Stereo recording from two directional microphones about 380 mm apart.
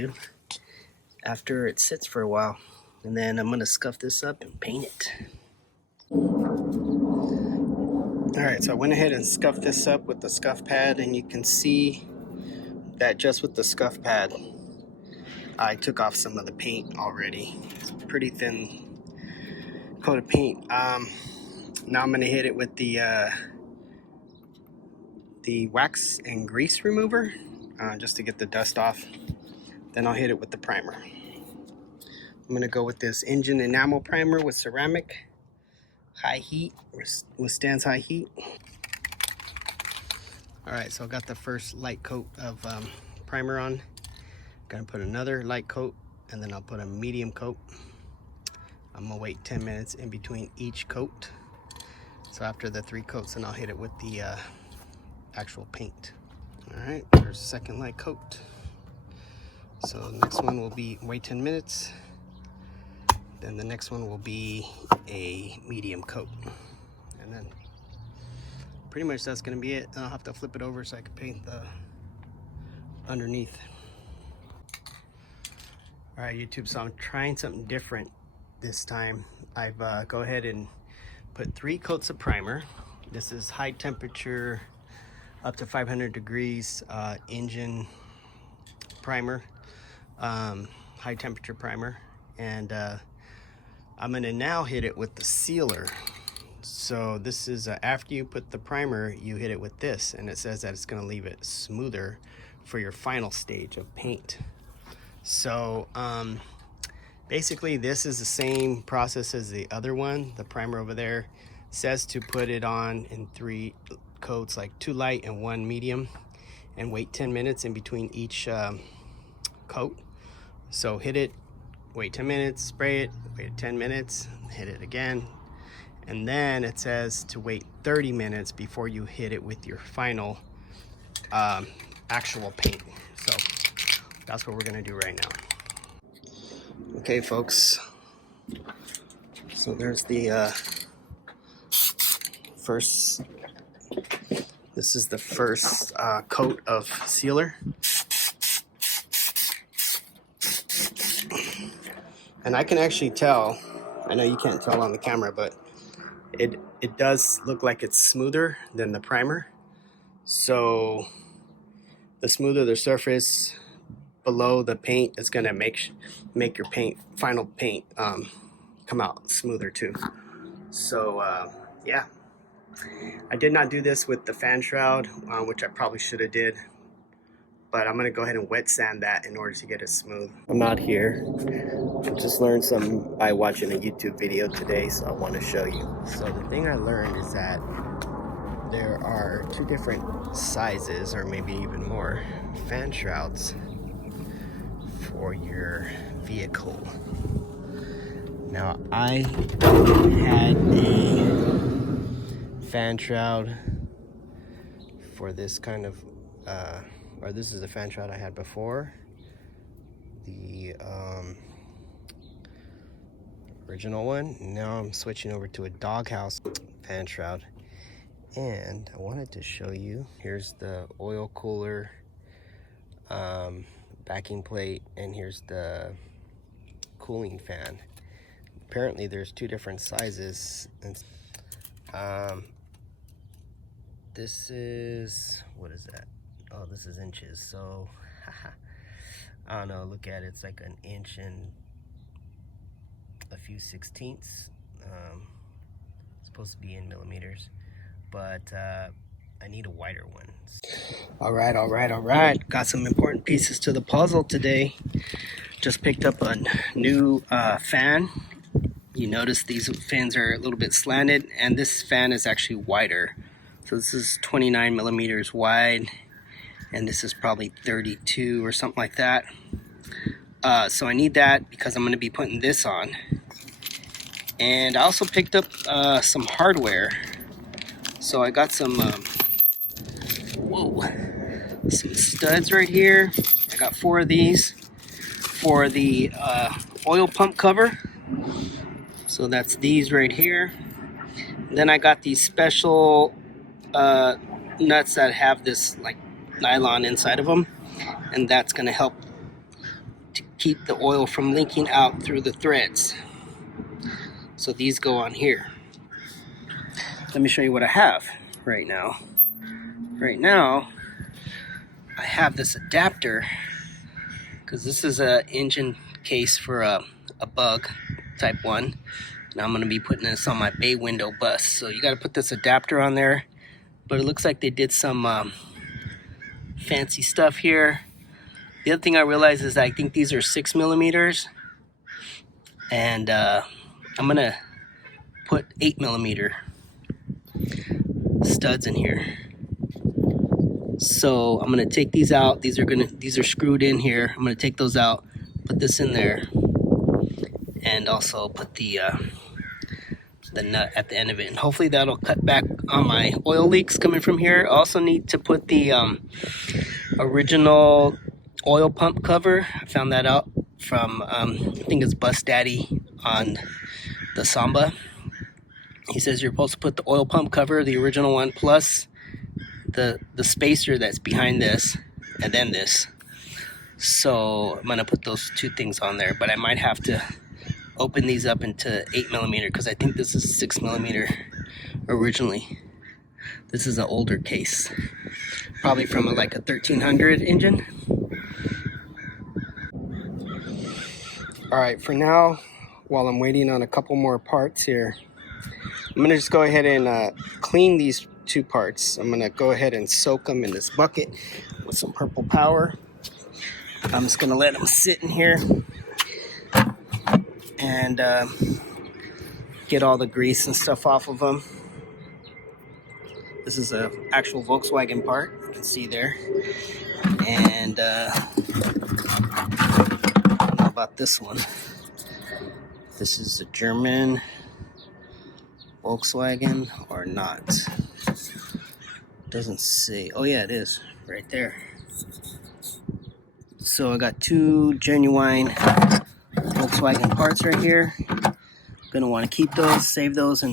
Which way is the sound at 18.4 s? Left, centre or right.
Centre.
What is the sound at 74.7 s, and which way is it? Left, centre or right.
Cutlery, centre.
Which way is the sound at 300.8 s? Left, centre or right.
Centre.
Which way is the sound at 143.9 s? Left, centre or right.
Centre.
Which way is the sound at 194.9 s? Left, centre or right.
Centre.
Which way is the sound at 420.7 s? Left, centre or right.
Centre.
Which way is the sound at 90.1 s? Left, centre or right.
Centre.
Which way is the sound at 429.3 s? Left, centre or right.
Centre.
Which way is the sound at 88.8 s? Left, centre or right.
Centre.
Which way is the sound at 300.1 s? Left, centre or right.
Centre.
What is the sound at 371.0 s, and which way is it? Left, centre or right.
Speech, centre.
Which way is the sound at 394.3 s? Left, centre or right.
Centre.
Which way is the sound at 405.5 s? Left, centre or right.
Centre.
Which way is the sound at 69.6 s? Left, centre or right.
Centre.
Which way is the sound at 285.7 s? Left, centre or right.
Centre.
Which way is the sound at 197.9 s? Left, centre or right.
Centre.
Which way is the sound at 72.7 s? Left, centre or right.
Centre.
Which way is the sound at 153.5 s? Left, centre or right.
Centre.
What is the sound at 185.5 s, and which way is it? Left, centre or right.
Speech, centre.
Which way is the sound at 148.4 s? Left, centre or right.
Centre.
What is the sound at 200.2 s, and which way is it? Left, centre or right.
Speech, centre.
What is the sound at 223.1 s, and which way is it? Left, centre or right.
Speech, centre.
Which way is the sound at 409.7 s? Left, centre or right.
Centre.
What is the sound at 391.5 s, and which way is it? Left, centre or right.
Speech, centre.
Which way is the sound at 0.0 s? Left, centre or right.
Centre.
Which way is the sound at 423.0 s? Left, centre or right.
Centre.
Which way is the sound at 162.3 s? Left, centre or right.
Centre.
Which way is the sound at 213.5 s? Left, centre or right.
Centre.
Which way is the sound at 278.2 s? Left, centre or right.
Centre.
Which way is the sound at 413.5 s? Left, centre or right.
Centre.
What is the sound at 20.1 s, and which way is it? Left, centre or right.
Speech, centre.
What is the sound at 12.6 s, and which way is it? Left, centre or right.
Speech, centre.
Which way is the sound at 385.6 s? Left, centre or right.
Centre.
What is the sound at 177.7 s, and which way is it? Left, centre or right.
Speech, centre.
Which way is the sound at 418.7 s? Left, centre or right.
Centre.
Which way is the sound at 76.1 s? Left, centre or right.
Centre.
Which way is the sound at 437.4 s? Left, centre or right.
Centre.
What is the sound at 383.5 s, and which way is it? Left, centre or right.
Speech, centre.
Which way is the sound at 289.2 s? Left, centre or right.
Centre.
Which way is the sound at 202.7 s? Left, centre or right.
Centre.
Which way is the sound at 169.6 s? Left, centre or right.
Centre.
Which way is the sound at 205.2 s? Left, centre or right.
Centre.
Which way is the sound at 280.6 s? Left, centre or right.
Centre.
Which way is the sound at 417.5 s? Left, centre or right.
Centre.